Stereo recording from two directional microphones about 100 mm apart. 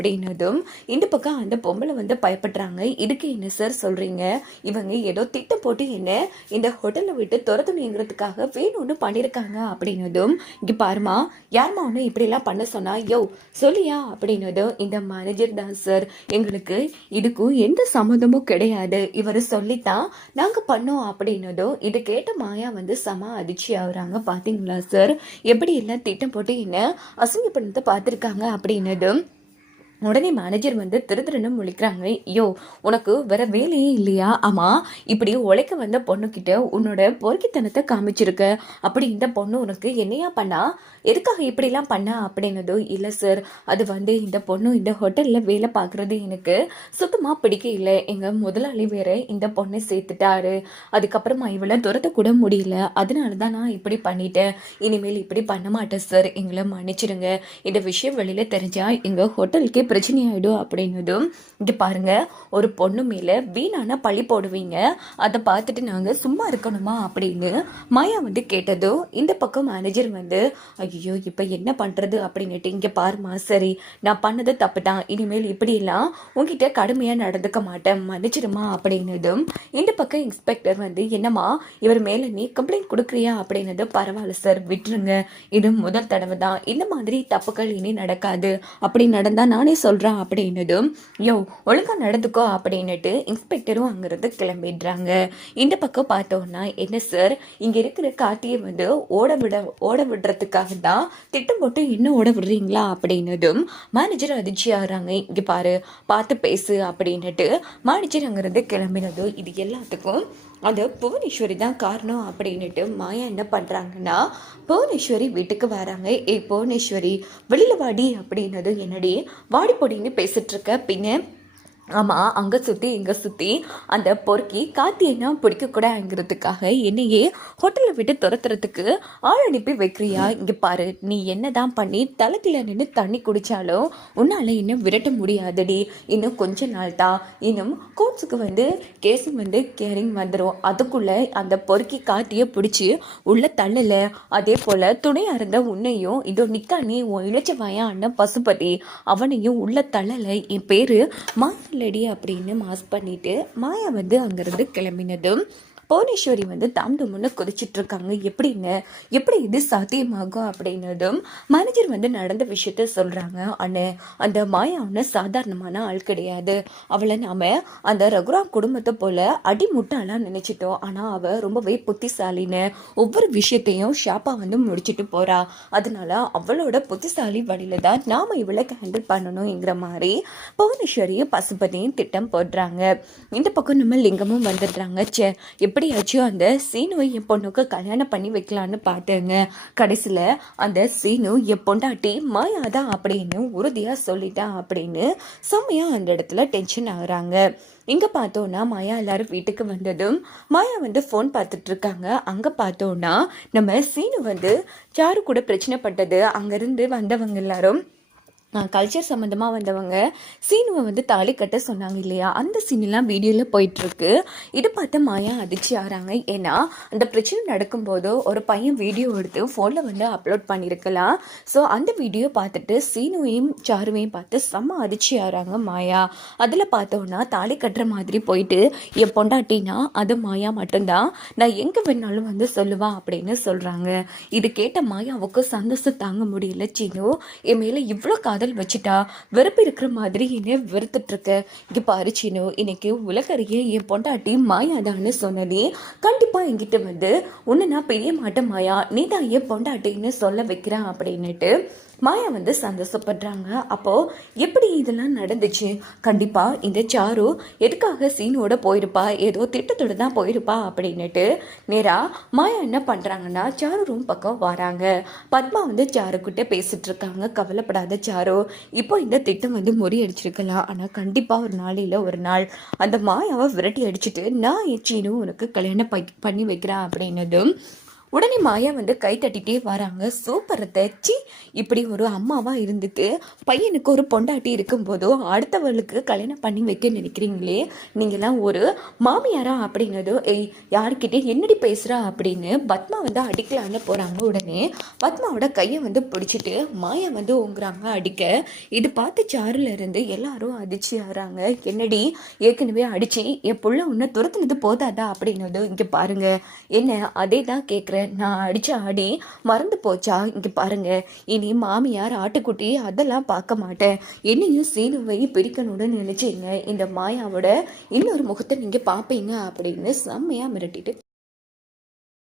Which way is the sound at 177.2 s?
65° right (ahead or behind).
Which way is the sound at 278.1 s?
40° right (ahead or behind).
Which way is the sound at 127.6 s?
20° right (ahead or behind).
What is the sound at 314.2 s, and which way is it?
A woman's voice, 55° right (ahead or behind).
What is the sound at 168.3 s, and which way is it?
Speech, 25° right (ahead or behind).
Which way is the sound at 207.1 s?
20° right (ahead or behind).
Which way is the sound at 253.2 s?
25° right (ahead or behind).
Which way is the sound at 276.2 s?
40° right (ahead or behind).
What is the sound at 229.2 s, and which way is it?
Speech, 65° left (ahead or behind).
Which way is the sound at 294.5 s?
35° right (ahead or behind).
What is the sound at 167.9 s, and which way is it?
Speech, 40° right (ahead or behind).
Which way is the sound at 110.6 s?
85° right.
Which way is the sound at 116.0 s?
55° right (ahead or behind).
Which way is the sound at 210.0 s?
45° right (ahead or behind).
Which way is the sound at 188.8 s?
90° right.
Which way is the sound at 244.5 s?
45° right (ahead or behind).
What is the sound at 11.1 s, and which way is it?
A woman's voice, 30° right (ahead or behind).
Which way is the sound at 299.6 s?
80° right.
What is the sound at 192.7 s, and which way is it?
A woman's voice, 35° right (ahead or behind).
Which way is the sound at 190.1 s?
30° right (ahead or behind).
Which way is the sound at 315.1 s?
35° right (ahead or behind).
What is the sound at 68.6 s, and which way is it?
A woman's voice, 30° right (ahead or behind).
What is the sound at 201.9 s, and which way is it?
Speech, 5° right (ahead or behind).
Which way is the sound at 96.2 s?
15° right (ahead or behind).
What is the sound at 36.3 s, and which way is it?
Speech, 30° right (ahead or behind).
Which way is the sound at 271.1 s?
30° right (ahead or behind).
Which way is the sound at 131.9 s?
70° right (ahead or behind).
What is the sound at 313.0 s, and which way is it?
Speech, 25° right (ahead or behind).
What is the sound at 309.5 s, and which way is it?
A woman's voice, 35° right (ahead or behind).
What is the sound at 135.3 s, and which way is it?
A woman's voice, 40° right (ahead or behind).